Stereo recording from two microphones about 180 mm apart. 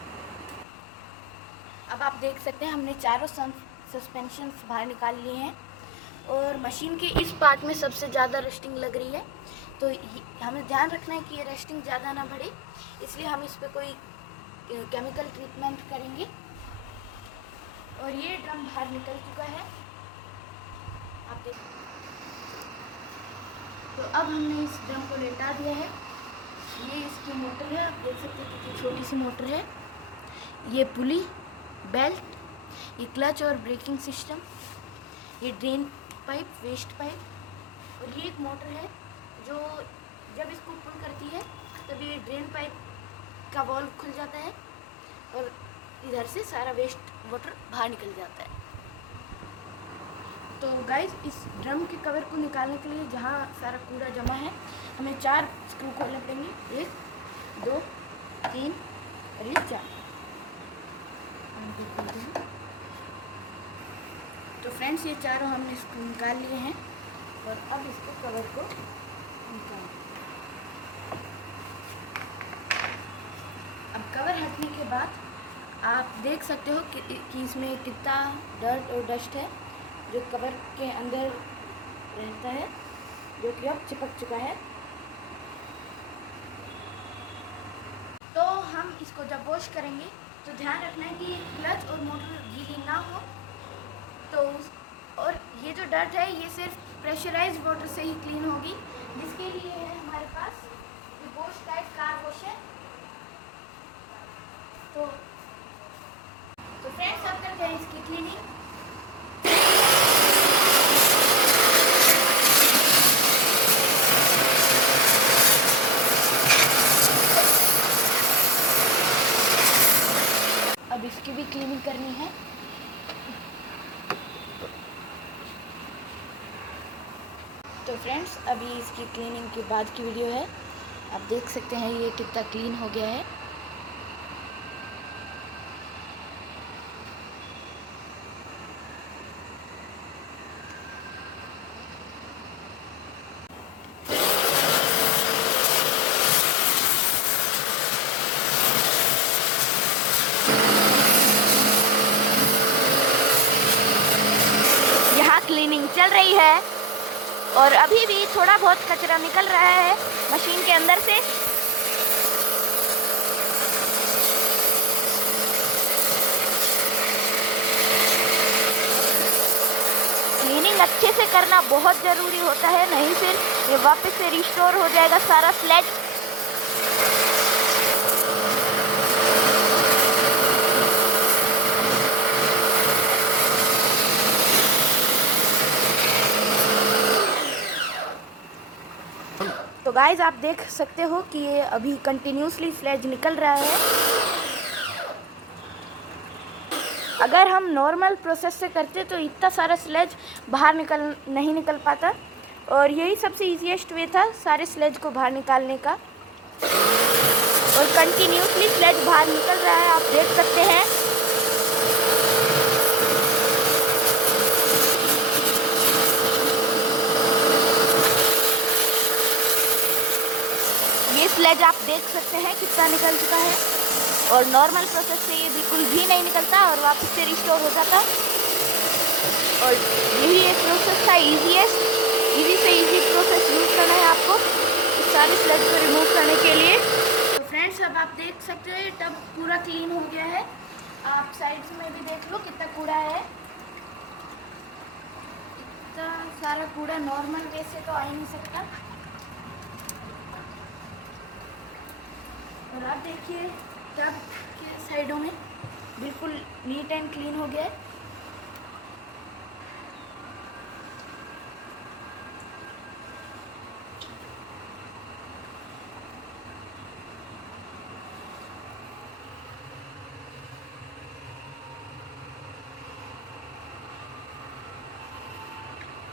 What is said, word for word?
अब आप देख सकते हैं हमने चारों सस्पेंशन बाहर निकाल लिए हैं और मशीन के इस पार्ट में सबसे ज़्यादा रस्टिंग लग रही है, तो हमें ध्यान रखना है कि ये रस्टिंग ज़्यादा ना बढ़े, इसलिए हम इस पर कोई केमिकल ट्रीटमेंट करेंगे। और ये ड्रम बाहर निकल चुका है, आप देख। तो अब हमने इस ड्रम को लेटा दिया है। ये इसकी मोटर है, आप देख सकते हैं कितनी छोटी सी मोटर है। ये पुली, बेल्ट, ये क्लच और ब्रेकिंग सिस्टम, ये ड्रेन पाइप, वेस्ट पाइप, और ये एक मोटर है जो जब इसको पुल करती है तब ये ड्रेन पाइप का वॉल्व खुल जाता है और इधर से सारा वेस्ट वाटर बाहर निकल जाता है। तो गाइस, इस ड्रम के कवर को निकालने के लिए जहाँ सारा कूड़ा जमा है हमें चार स्क्रू को लगेंगे, एक, दो, तीन और ये चार। तो फ्रेंड्स, ये चारों हमने स्क्रू निकाल लिए हैं और अब इसको कवर को निकाल। अब कवर हटने के बाद आप देख सकते हो कि, कि इसमें कितना डर्ट और डस्ट है जो कवर के अंदर रहता है, जो कि अब चिपक चुका है। तो हम इसको जब वॉश करेंगे तो ध्यान रखना है कि क्लच और मोटर गीली ना हो। तो और ये जो डर्ट है ये सिर्फ प्रेशराइज्ड वाटर से ही क्लीन होगी, जिसके लिए है हमारे पास ये वॉश टाइप कार वॉश है। तो तो फ्रेंड्स, अब करते हैं इसकी क्लीनिंग। अब इसकी भी क्लीनिंग करनी है। तो फ्रेंड्स, अभी इसकी क्लीनिंग के बाद की वीडियो है। आप देख सकते हैं ये कितना क्लीन हो गया है। क्लीनिंग चल रही है और अभी भी थोड़ा बहुत कचरा निकल रहा है मशीन के अंदर से। क्लीनिंग अच्छे से करना बहुत ज़रूरी होता है, नहीं फिर ये वापस से रिस्टोर हो जाएगा सारा स्लेज। तो गाइस, आप देख सकते हो कि ये अभी कंटिन्यूसली स्लेज निकल रहा है। अगर हम नॉर्मल प्रोसेस से करते तो इतना सारा स्लेज बाहर निकल नहीं निकल पाता, और यही सबसे इजीएस्ट वे था सारे स्लेज को बाहर निकालने का। और कंटिन्यूसली स्लेज बाहर निकल रहा है, आप देख सकते हैं। ये स्लेज आप देख सकते हैं कितना निकल चुका है, और नॉर्मल प्रोसेस से ये बिल्कुल भी नहीं निकलता और वापस से रिस्टोर हो जाता। और यही एक प्रोसेस था इजीएस्ट, इजी से इजी प्रोसेस यूज़ करना है आपको इस सारे स्लेज को रिमूव करने के लिए। तो फ्रेंड्स, अब आप देख सकते हैं टब पूरा क्लीन हो गया है। आप साइड्स में भी देख लो कितना कूड़ा है। इतना सारा कूड़ा नॉर्मल वे से तो आ ही नहीं सकता। और आप देखिए टब के साइडों में बिल्कुल नीट एंड क्लीन हो गया है।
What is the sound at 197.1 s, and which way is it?
A woman's voice, 15° right (ahead or behind).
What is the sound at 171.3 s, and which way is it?
Speech, 30° right (ahead or behind).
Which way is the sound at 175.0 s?
30° right (ahead or behind).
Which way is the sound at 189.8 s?
15° right (ahead or behind).